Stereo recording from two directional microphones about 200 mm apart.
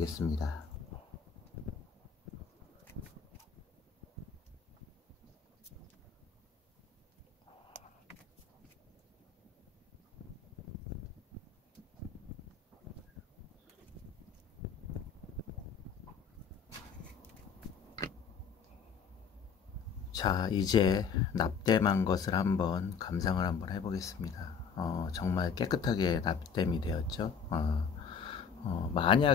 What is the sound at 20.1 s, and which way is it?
Speech, 20° left (ahead or behind).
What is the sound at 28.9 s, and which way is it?
Speech, 25° left (ahead or behind).